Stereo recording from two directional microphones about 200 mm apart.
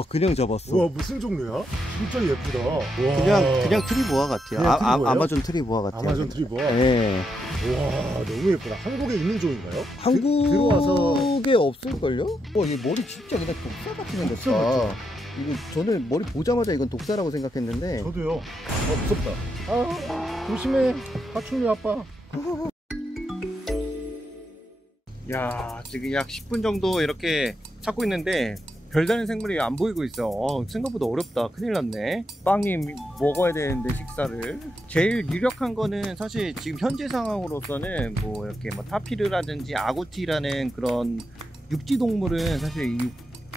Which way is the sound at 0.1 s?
30° left (ahead or behind).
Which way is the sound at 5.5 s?
20° left (ahead or behind).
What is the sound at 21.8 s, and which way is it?
Speech, 5° right (ahead or behind).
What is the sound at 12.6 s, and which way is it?
Speech, centre (ahead or behind).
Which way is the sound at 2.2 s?
Centre (ahead or behind).